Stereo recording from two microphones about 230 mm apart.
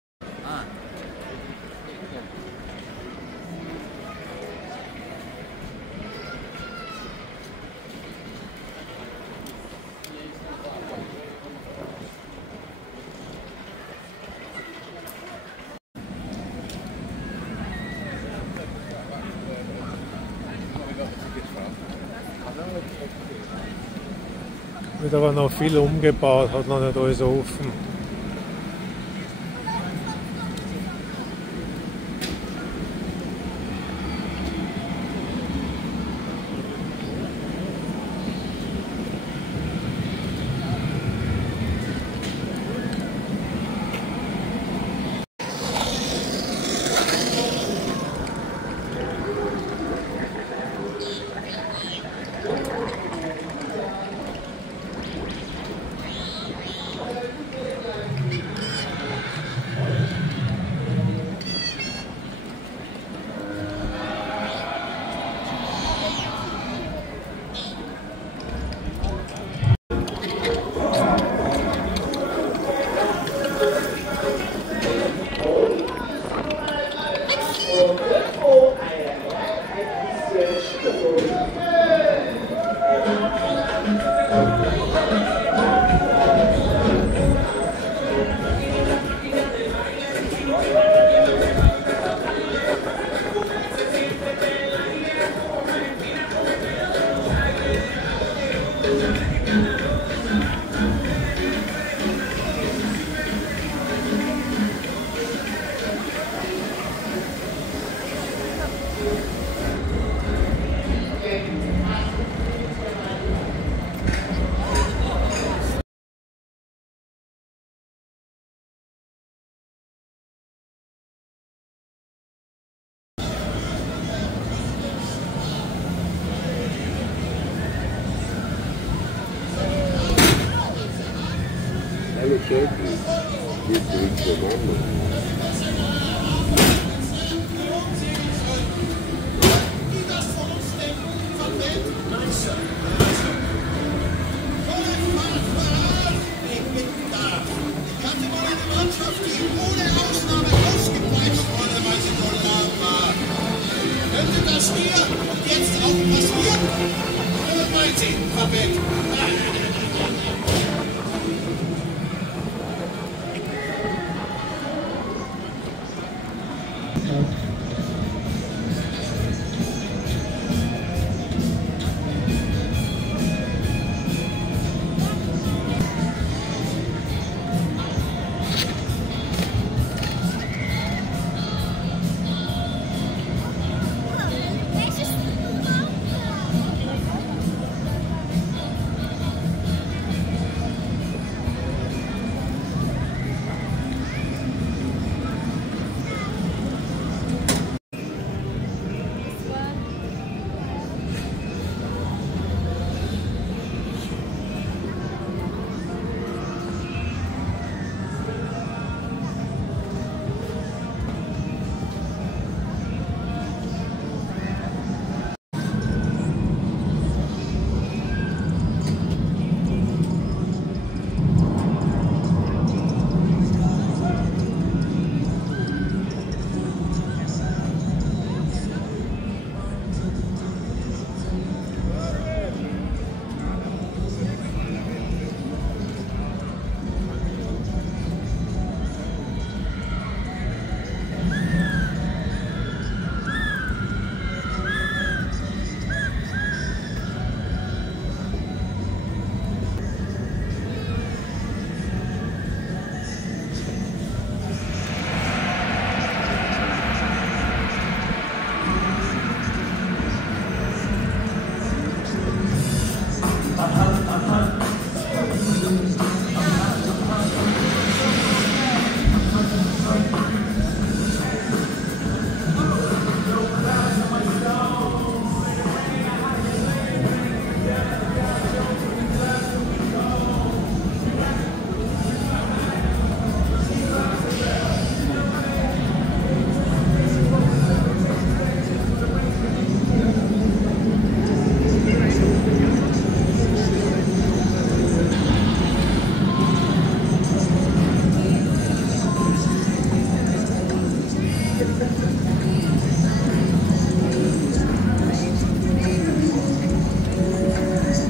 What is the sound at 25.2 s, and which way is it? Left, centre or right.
Speech, centre.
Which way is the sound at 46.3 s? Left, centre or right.
Right.